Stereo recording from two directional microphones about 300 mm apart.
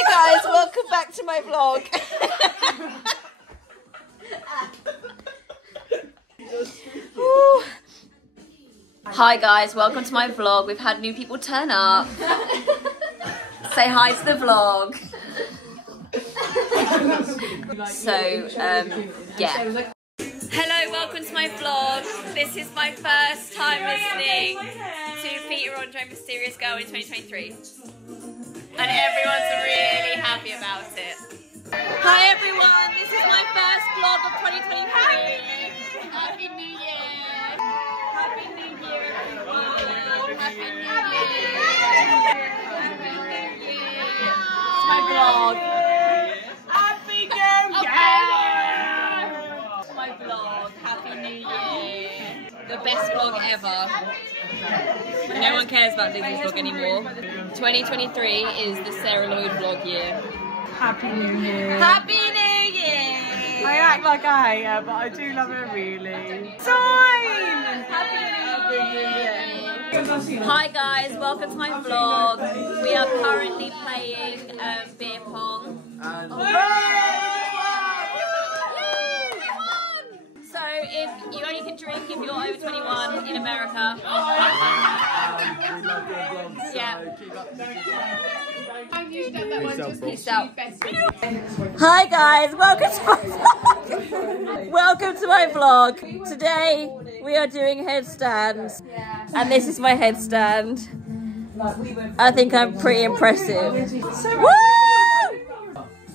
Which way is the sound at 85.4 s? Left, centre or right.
Right.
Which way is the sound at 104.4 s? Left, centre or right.
Centre.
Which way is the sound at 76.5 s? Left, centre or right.
Centre.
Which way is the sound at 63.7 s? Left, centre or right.
Centre.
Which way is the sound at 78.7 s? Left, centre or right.
Centre.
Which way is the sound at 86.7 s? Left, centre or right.
Centre.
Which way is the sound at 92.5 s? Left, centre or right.
Centre.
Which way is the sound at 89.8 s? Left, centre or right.
Centre.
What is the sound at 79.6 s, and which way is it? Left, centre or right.
Children playing, centre.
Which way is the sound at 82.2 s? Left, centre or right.
Centre.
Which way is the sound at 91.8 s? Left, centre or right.
Centre.